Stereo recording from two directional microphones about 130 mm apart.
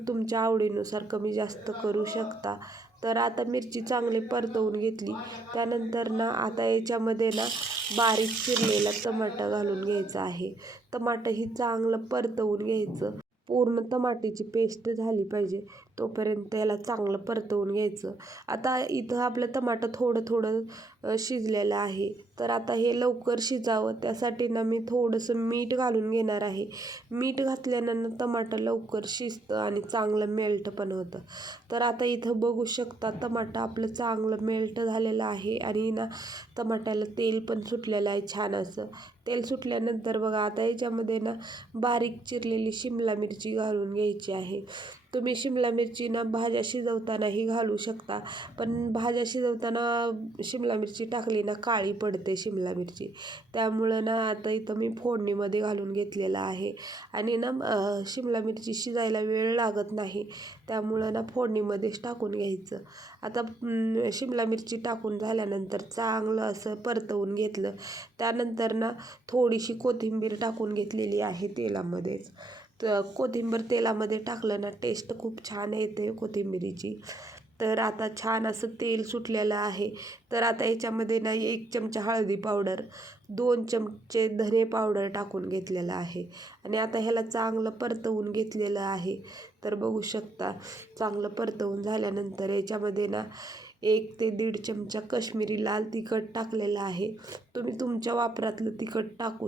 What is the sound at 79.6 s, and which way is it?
A woman's voice, 30° right (ahead or behind).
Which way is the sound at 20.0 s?
25° right (ahead or behind).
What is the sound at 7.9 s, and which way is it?
Frying, 30° right (ahead or behind).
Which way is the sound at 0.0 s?
30° right (ahead or behind).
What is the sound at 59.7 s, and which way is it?
Speech, 30° right (ahead or behind).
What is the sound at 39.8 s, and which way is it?
Speech, 35° right (ahead or behind).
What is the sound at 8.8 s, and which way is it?
Speech, 30° right (ahead or behind).